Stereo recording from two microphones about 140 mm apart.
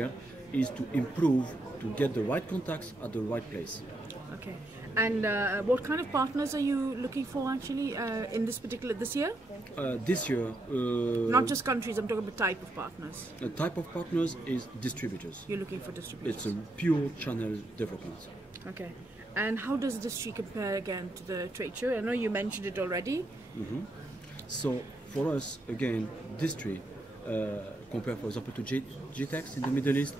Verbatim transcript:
is to improve, to get the right contacts at the right place. Okay. And uh, what kind of partners are you looking for actually uh, in this particular, this year? Uh, this year... Uh, Not just countries, I'm talking about type of partners. The type of partners is distributors. You're looking for distributors. It's a pure channel development. Okay. And how does this tree compare again to the trade show? I know you mentioned it already. Mm-hmm. So for us, again, this tree, uh, compared for example to G TEX in the Middle East,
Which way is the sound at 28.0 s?
10° left (ahead or behind).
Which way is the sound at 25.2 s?
10° left (ahead or behind).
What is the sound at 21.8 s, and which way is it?
Speech, 10° right (ahead or behind).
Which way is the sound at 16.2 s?
10° left (ahead or behind).